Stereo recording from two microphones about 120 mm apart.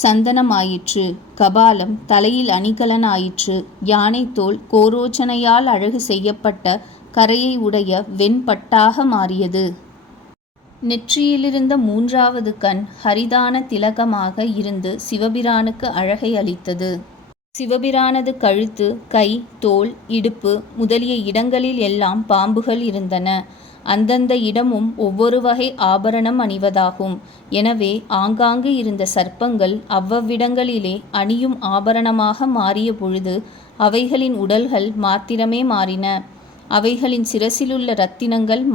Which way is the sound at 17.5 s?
60° left (ahead or behind).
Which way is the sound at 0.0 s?
65° left (ahead or behind).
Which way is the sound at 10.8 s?
45° left (ahead or behind).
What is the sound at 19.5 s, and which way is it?
A woman's voice, 60° left (ahead or behind).